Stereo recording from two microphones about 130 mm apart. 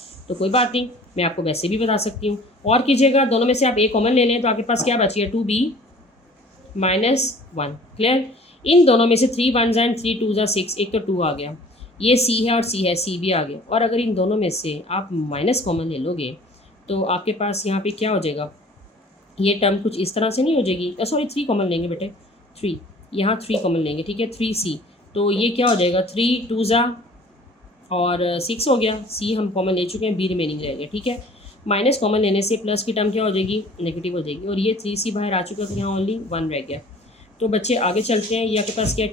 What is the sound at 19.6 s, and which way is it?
Speech, 50° left (ahead or behind).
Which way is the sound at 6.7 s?
55° left (ahead or behind).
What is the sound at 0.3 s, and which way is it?
Speech, 50° left (ahead or behind).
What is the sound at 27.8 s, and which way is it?
Speech, 50° left (ahead or behind).